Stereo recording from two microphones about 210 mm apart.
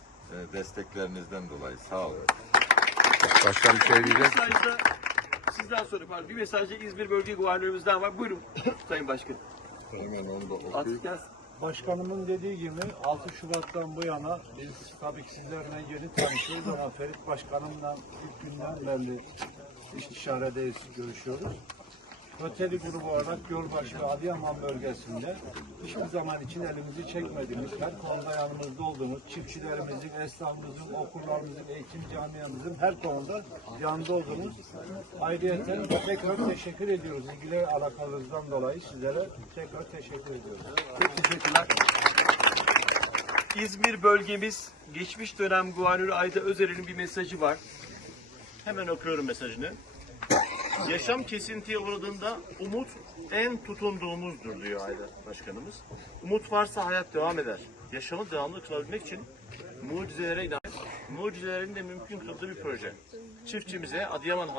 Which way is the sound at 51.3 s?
5° left (ahead or behind).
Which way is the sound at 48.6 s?
10° left (ahead or behind).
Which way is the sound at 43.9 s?
Centre (ahead or behind).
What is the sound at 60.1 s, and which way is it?
A man's voice, 10° left (ahead or behind).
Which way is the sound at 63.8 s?
10° left (ahead or behind).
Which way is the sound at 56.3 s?
10° left (ahead or behind).